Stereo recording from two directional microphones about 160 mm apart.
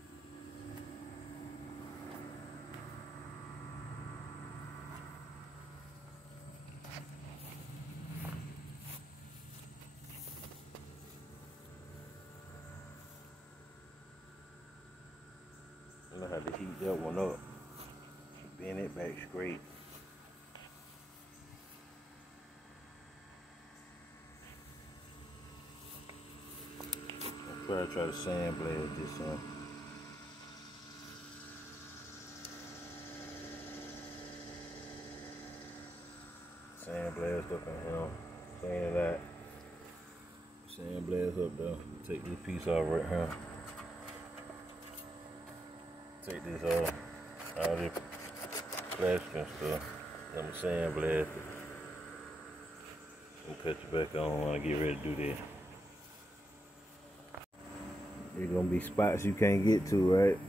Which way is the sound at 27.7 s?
25° left (ahead or behind).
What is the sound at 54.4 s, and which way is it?
Speech, 45° left (ahead or behind).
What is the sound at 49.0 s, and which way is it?
Speech, 5° right (ahead or behind).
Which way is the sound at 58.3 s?
10° left (ahead or behind).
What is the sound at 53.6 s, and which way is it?
Speech, 30° left (ahead or behind).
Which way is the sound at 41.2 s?
10° right (ahead or behind).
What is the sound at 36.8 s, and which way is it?
Speech, 10° left (ahead or behind).